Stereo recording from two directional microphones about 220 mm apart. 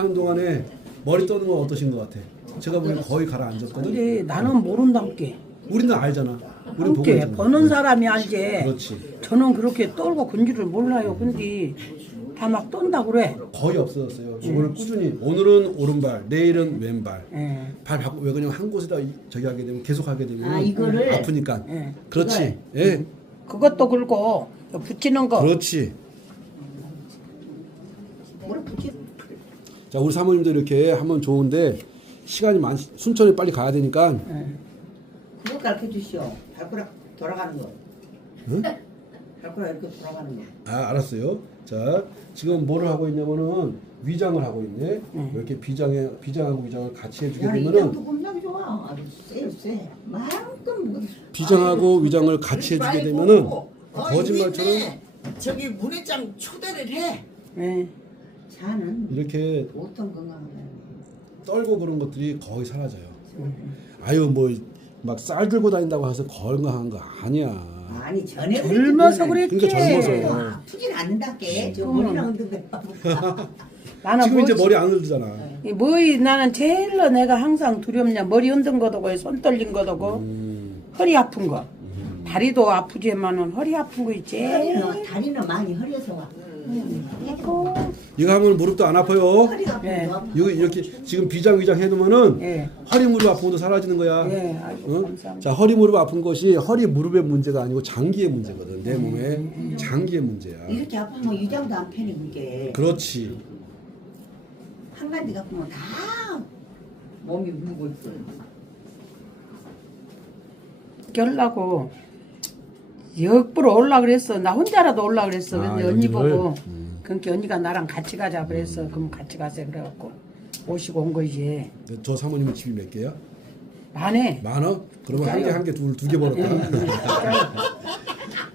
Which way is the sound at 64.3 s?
35° right (ahead or behind).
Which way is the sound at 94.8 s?
40° right (ahead or behind).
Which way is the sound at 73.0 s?
50° right (ahead or behind).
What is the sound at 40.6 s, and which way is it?
Speech, 50° right (ahead or behind).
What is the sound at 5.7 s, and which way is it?
A man's voice, 55° right (ahead or behind).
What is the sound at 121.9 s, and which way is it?
Speech, 35° right (ahead or behind).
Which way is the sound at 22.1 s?
50° right (ahead or behind).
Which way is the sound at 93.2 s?
50° right (ahead or behind).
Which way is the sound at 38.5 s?
40° right (ahead or behind).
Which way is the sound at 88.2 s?
45° right (ahead or behind).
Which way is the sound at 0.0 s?
50° right (ahead or behind).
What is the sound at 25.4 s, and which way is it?
Speech, 40° right (ahead or behind).